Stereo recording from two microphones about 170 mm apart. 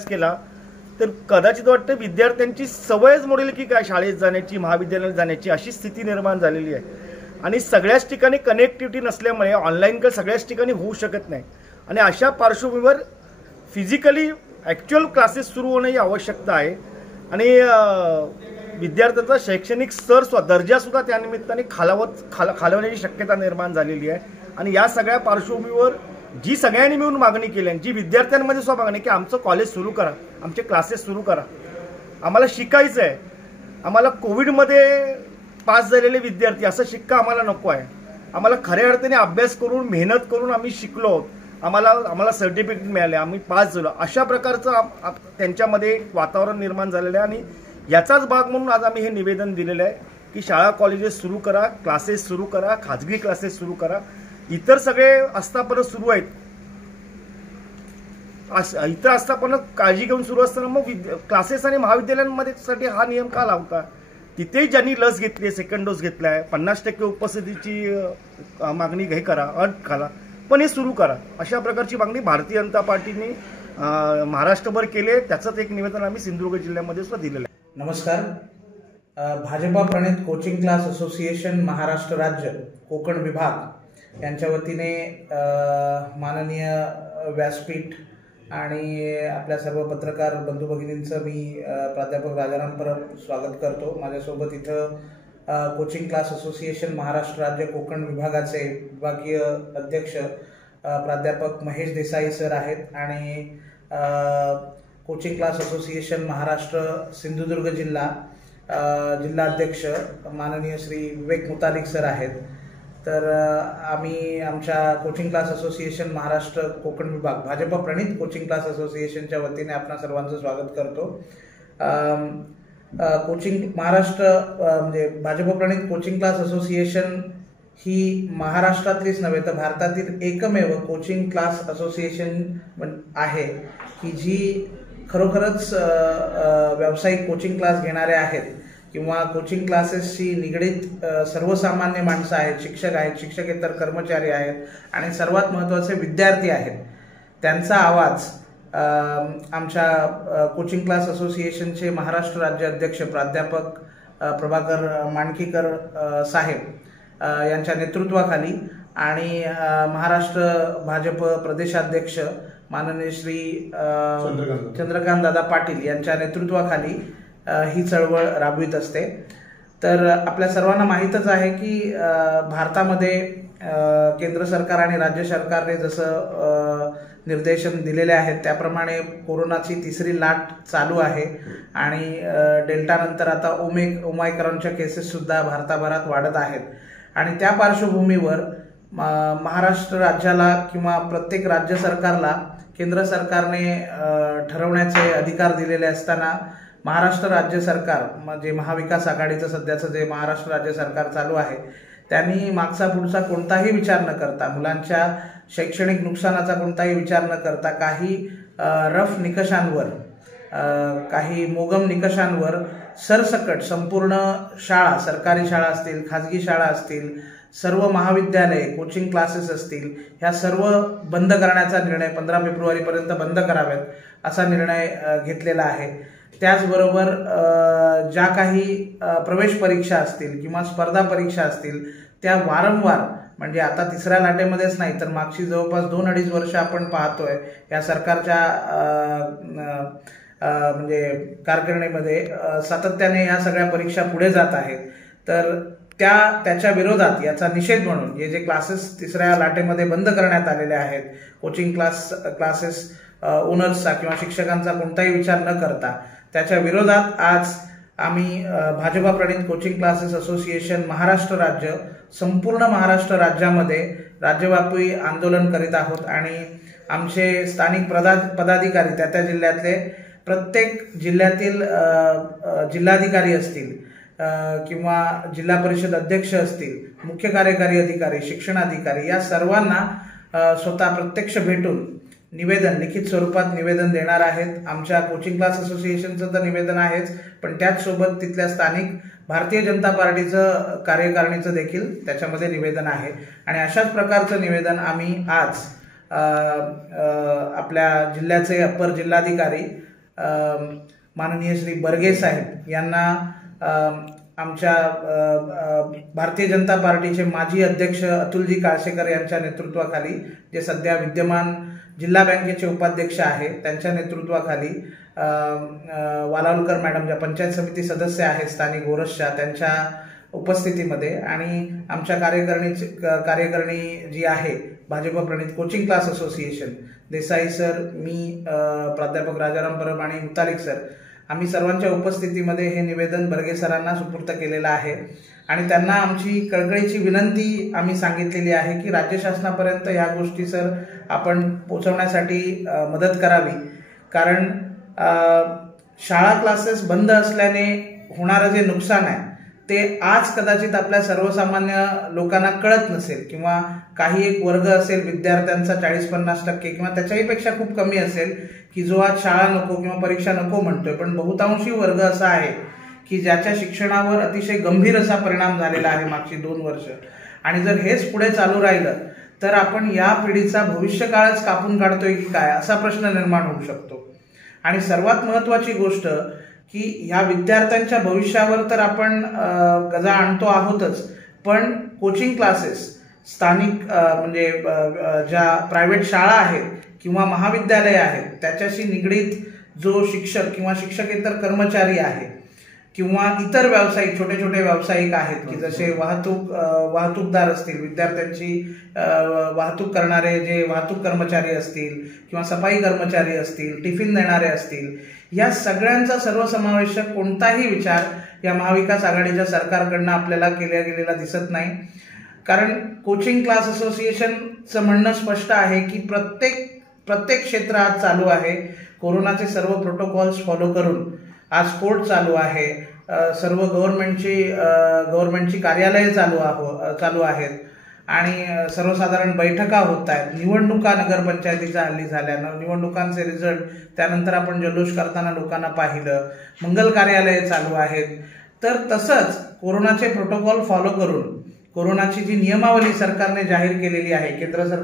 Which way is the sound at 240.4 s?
Centre (ahead or behind).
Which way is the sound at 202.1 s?
5° left (ahead or behind).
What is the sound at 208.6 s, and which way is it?
A man's voice, 5° left (ahead or behind).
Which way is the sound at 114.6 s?
Centre (ahead or behind).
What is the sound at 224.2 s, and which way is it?
Speech, 5° left (ahead or behind).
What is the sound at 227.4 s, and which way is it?
Speech, 5° left (ahead or behind).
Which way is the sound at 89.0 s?
Centre (ahead or behind).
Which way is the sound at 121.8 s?
5° left (ahead or behind).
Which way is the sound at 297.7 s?
Centre (ahead or behind).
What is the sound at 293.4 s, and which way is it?
A man's voice, centre (ahead or behind).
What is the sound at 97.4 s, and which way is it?
A man's voice, centre (ahead or behind).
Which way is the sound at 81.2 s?
Centre (ahead or behind).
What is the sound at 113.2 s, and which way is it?
A man's voice, centre (ahead or behind).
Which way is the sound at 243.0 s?
Centre (ahead or behind).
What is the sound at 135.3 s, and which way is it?
Speech, centre (ahead or behind).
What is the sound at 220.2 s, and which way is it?
Speech, centre (ahead or behind).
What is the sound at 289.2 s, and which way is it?
A man's voice, centre (ahead or behind).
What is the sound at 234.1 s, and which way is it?
Speech, centre (ahead or behind).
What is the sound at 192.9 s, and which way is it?
A man's voice, centre (ahead or behind).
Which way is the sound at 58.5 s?
25° right (ahead or behind).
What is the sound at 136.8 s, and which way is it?
Speech, 5° left (ahead or behind).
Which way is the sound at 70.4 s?
15° right (ahead or behind).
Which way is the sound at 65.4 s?
15° right (ahead or behind).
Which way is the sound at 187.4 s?
Centre (ahead or behind).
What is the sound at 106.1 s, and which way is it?
A man's voice, centre (ahead or behind).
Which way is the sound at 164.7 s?
5° left (ahead or behind).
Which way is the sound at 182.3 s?
5° left (ahead or behind).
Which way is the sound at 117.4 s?
Centre (ahead or behind).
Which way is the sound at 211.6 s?
5° left (ahead or behind).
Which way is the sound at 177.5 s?
5° left (ahead or behind).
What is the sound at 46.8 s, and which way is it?
Speech, 25° right (ahead or behind).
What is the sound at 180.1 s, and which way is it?
Mantra, 5° left (ahead or behind).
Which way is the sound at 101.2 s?
Centre (ahead or behind).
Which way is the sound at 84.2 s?
Centre (ahead or behind).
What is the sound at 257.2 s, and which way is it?
Speech, centre (ahead or behind).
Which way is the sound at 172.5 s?
5° left (ahead or behind).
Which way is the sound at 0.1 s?
Centre (ahead or behind).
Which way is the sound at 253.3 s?
Centre (ahead or behind).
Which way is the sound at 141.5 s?
Centre (ahead or behind).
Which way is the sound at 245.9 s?
Centre (ahead or behind).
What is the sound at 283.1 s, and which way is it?
A man's voice, centre (ahead or behind).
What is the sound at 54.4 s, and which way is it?
Speech, 25° right (ahead or behind).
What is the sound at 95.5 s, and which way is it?
A man's voice, centre (ahead or behind).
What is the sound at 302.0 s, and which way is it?
A man's voice, 5° right (ahead or behind).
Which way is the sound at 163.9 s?
5° left (ahead or behind).